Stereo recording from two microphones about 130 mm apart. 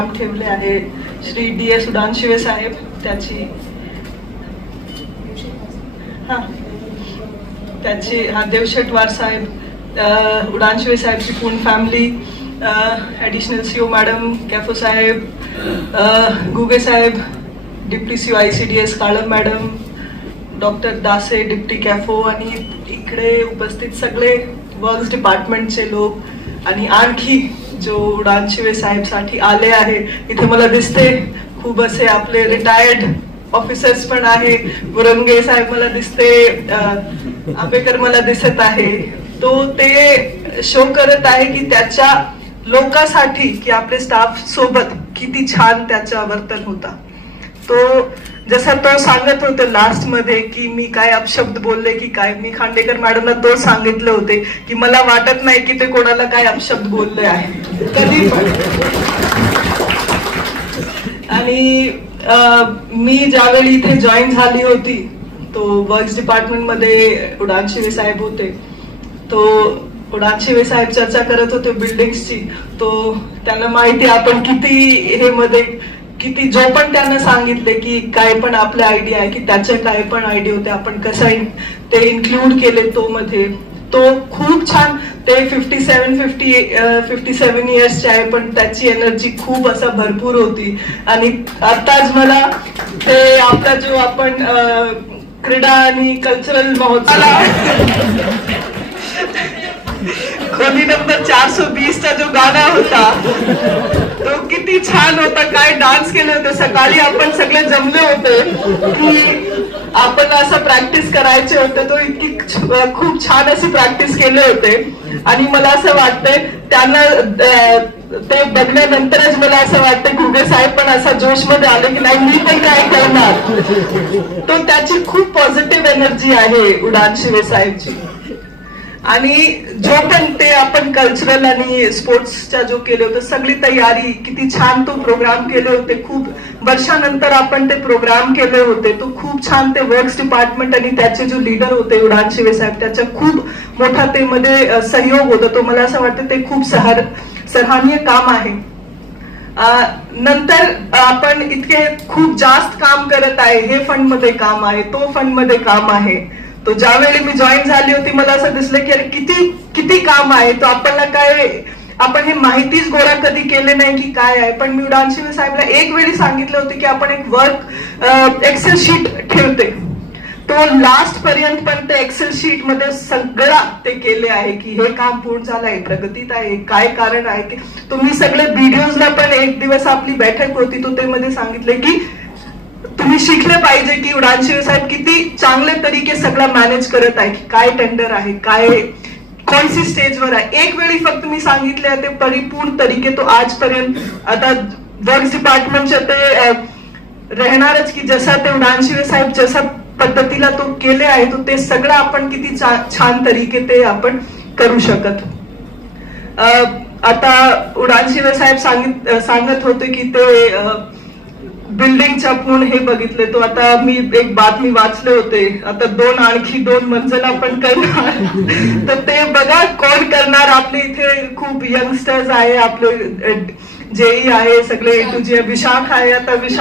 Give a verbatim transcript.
ठेवले आहे Shri D S उडानशिवे साहेब त्याची हा त्याची हा देवशेटवार साहेब उडानशिवे साहेबची पूर्ण family additional C O madam CAFO Saheb Guge Saheb deputy C O I C D S काळम madam doctor दासे डिप्टी कॅफो आणि इकडे उपस्थित सगळे वर्क्स डिपार्टमेंटचे लोक आणि आणखी जो उडानशिवे साहेबसाठी आले आहे. इथे मला दिसते खूप असे आपले रिटायर्ड ऑफिसर्स पण आहे. गुरंगे साहेब मला दिसते, आंबेकर मला दिसत आहे. तो ते शो करत आहे की त्याच्या लोकांसाठी की आपले स्टाफ सोबत किती छान त्याचा वर्तन होता. तो जसा तो सांगत होता लास्ट मध्ये की मी काय अपशब्द बोलले की काय, मी खांडेकर मॅडमला तो सांगितले होते की मला वाटत नाही की ते कोणाला काय अपशब्द बोलले आहे कधी पण. आणि मी ज्यावेळी इथे जॉईन झाली होती तो वर्क्स डिपार्टमेंट मध्ये उडानशिवे साहेब होते. तो उडानशिवे साहेब चर्चा करत होते बिल्डिंग्सची. तो त्यांना माहिती आपण किती हे मध्ये किती जो पण त्यांना सांगितले की काय पण आपल्या आयडिया आहे की त्याचे काय पण आयडिया होते आपण कसं ते इन्क्लूड केले तो मध्ये. तो खूप छान ते फिफ्टी सेवन फिफ्टी फिफ्टी सेवन इयर्सचे आहे पण त्याची एनर्जी खूप असा भरपूर होती. आणि आताच मला ते आपला जो आपण क्रीडा आणि कल्चरल महोत्सव खोली नंबर चार सौ बीस चा जो गाणं होता तो किती छान होता. काय डान्स केले होते. सकाळी आपण सगळे जमले होते की आपण असं प्रॅक्टिस करायचे होते. तो इतकी खूप छान अशी प्रॅक्टिस केले होते. आणि मला असं वाटतंय त्यांना ते बघल्यानंतरच मला असं वाटतं घुगे साहेब पण असा जोश मध्ये आले की नाही मी पण काय करणार. तो त्याची खूप पॉझिटिव्ह एनर्जी आहे उडानशिवे साहेबची. आणि जो पण ते आपण कल्चरल आणि स्पोर्ट्सच्या जो केले होते सगळी तयारी किती छान तो प्रोग्राम केले होते. खूप वर्षानंतर आपण ते प्रोग्राम केले होते. तो खूप छान ते वर्क्स डिपार्टमेंट आणि त्याचे जो लीडर होते उडानशिवे साहेब त्याचा खूप मोठा ते मध्ये सहयोग होता. तो मला असं वाटतं ते खूप सहार सराहनीय काम आहे. नंतर आपण इतके खूप जास्त काम करत आहे. हे फंड मध्ये काम आहे, तो फंड मध्ये काम आहे. तो ज्यावेळी मी जॉईन झाली होती मला असं दिसलं की अरे किती किती काम आहे. तो आपल्याला काय आपण हे माहितीच गोळा कधी केले नाही की काय आहे. पण मी उडानशिवे साहेबला एक वेळी सांगितलं होतं की आपण एक वर्क एक्सेल शीट ठेवते. तो लास्ट पर्यंत पण ते एक्सेल शीट मध्ये सगळा ते केले आहे की हे काम पूर्ण झालं आहे, प्रगतीत आहे, काय कारण आहे की. तुम्ही सगळे व्हिडिओजला पण एक दिवस आपली बैठक होती तो त्यामध्ये सांगितले की तुम्ही शिकले पाहिजे की उडानशिवे साहेब किती चांगले तरीके सगळं मॅनेज करत आहे की काय टेंडर आहे, काय कोणती स्टेजवर आहे. एक वेळी फक्त मी सांगितले ते परिपूर्ण तरीके तो आजपर्यंत आता वर्क्स डिपार्टमेंटच्या ते राहणारच की जसा ते उडानशिवे साहेब जसा पद्धतीला तो केले आहे तो ते सगळं आपण किती छान तरीके ते आपण करू शकत. आता उडानशिवे साहेब सांगित सांगत होते की ते बिल्डिंगच्या पूर्ण हे बघितले. तो आता मी एक बातमी वाचले होते आता दोन आणखी दोन मंजिला पण करणार. तर ते बघा कोण करणार. आपले इथे खूप यंगस्टर्स आहे, आपले जेई आहे, सगळे टू जे विशाख आहे. आता विशाख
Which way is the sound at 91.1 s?
35° left (ahead or behind).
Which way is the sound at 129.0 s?
25° left (ahead or behind).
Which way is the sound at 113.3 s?
35° left (ahead or behind).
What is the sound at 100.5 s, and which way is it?
Speech, centre (ahead or behind).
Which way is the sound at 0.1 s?
35° left (ahead or behind).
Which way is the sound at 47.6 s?
25° left (ahead or behind).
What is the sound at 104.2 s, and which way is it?
Speech, centre (ahead or behind).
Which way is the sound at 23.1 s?
35° left (ahead or behind).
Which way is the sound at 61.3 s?
40° left (ahead or behind).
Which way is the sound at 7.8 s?
40° left (ahead or behind).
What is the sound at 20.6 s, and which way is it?
A woman's voice, 35° left (ahead or behind).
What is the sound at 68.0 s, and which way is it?
A man's voice, 35° left (ahead or behind).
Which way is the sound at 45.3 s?
25° left (ahead or behind).